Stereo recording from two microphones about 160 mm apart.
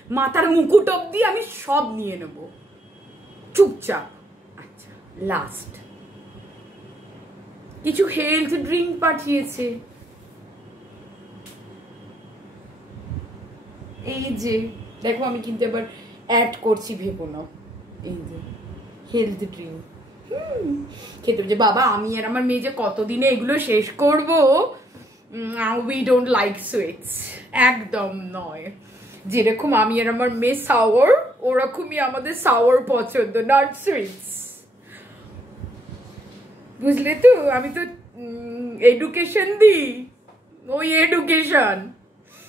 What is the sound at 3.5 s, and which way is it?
A woman's voice, 15° right (ahead or behind).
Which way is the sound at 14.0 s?
20° right (ahead or behind).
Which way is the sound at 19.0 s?
25° right (ahead or behind).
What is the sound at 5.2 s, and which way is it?
A woman's voice, 10° right (ahead or behind).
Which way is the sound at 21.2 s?
25° right (ahead or behind).